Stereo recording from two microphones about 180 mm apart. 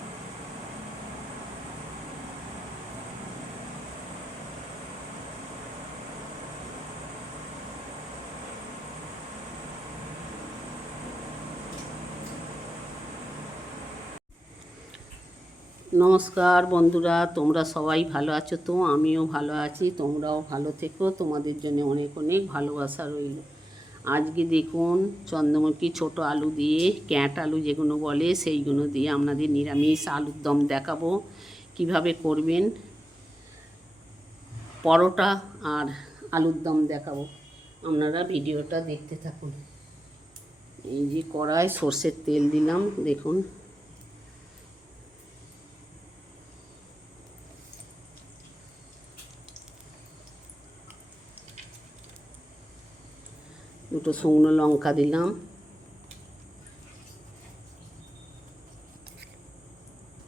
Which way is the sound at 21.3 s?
20° right (ahead or behind).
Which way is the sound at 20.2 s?
20° right (ahead or behind).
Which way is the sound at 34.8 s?
Centre (ahead or behind).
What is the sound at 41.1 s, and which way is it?
Speech, 20° right (ahead or behind).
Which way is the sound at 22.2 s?
10° right (ahead or behind).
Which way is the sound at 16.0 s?
10° right (ahead or behind).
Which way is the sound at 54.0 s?
5° left (ahead or behind).